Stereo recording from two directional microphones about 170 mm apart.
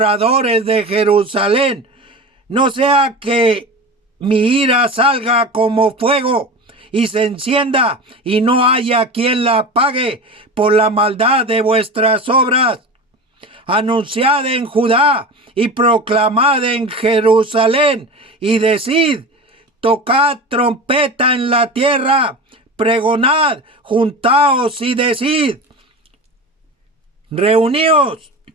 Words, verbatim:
moradores de Jerusalén, no sea que mi ira salga como fuego y se encienda, y no haya quien la apague por la maldad de vuestras obras. Anunciad en Judá y proclamad en Jerusalén, y decid: tocad trompeta en la tierra, pregonad, juntaos y decid: reuníos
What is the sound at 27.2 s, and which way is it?
Speech, 35° right (ahead or behind).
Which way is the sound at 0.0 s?
35° right (ahead or behind).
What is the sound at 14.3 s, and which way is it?
Speech, 35° right (ahead or behind).